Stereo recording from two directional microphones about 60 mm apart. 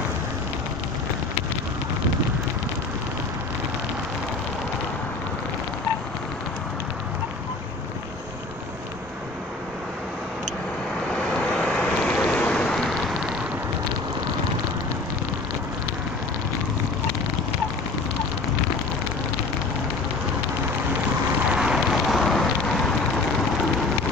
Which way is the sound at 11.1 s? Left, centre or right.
Centre.